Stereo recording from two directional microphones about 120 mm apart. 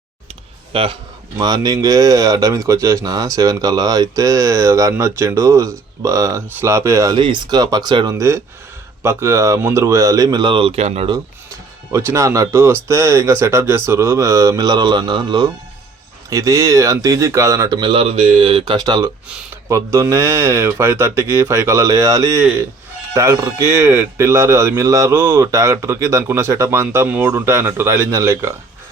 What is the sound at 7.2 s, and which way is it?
Speech, 40° right (ahead or behind).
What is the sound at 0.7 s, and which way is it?
Speech, 50° right (ahead or behind).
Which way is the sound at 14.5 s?
35° right (ahead or behind).